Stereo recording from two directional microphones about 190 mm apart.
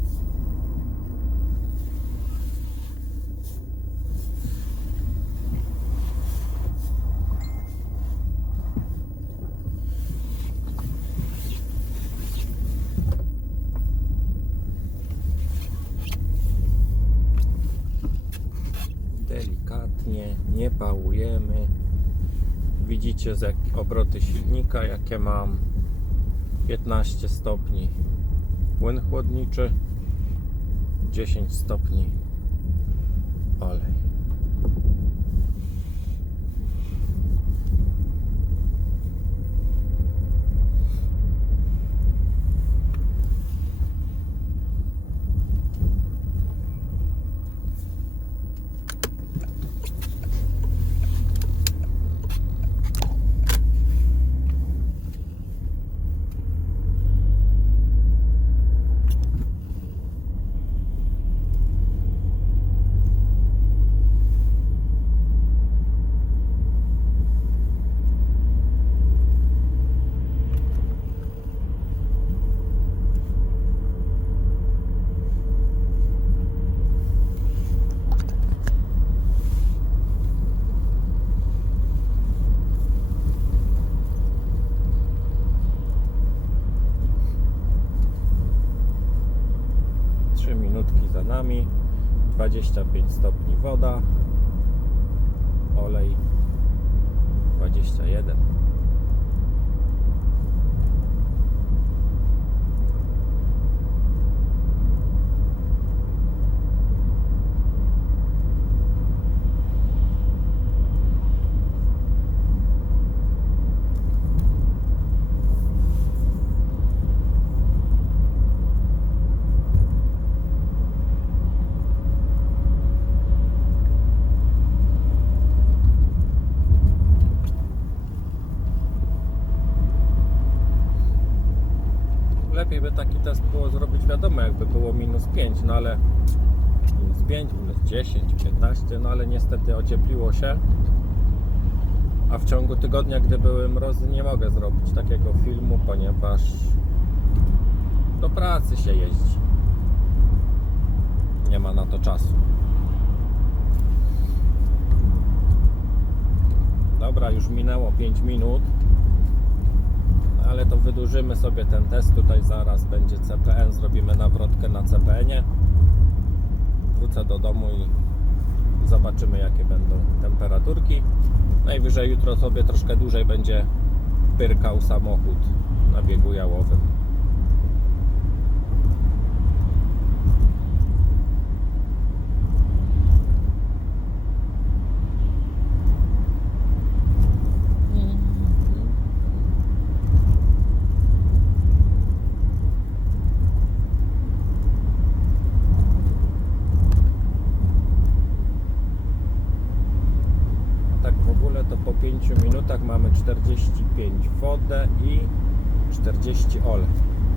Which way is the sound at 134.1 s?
15° left (ahead or behind).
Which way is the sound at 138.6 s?
20° left (ahead or behind).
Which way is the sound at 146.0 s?
10° left (ahead or behind).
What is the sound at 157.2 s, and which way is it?
Speech, 20° left (ahead or behind).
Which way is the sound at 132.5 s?
10° left (ahead or behind).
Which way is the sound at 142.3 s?
10° left (ahead or behind).